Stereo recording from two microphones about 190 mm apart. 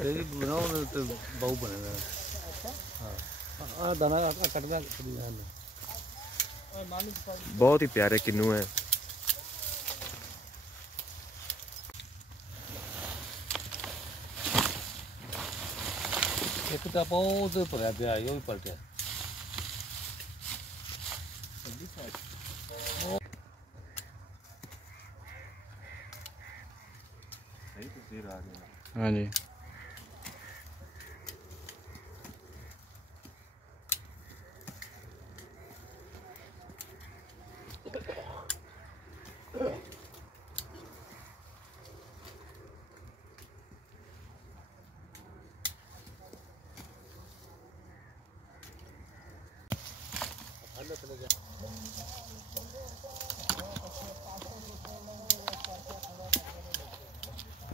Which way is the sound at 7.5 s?
10° left (ahead or behind).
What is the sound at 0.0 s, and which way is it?
Speech, 10° right (ahead or behind).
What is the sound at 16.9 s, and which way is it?
Speech, 30° left (ahead or behind).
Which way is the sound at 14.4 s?
Centre (ahead or behind).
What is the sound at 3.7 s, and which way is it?
Speech, 30° right (ahead or behind).